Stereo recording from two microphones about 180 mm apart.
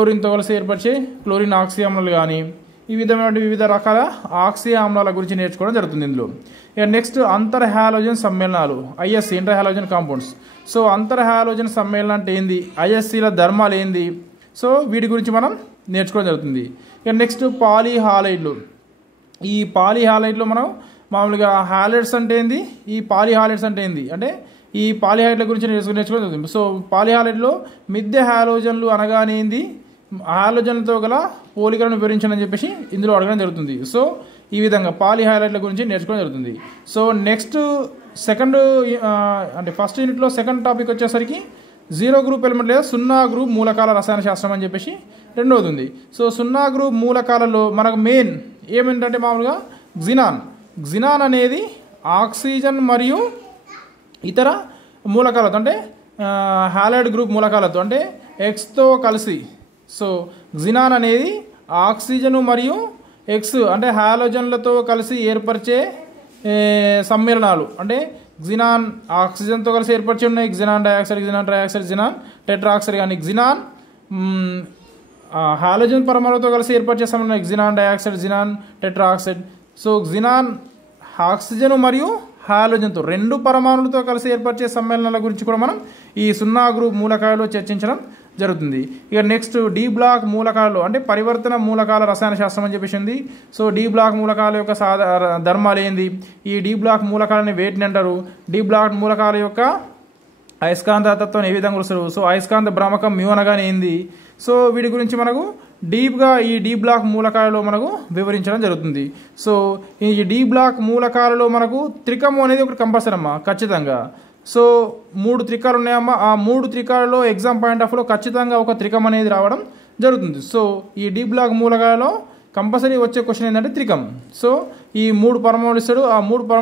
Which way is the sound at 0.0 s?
25° right (ahead or behind).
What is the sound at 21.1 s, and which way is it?
Speech, 25° right (ahead or behind).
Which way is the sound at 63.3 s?
25° right (ahead or behind).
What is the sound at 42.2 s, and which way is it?
A man's voice, 25° right (ahead or behind).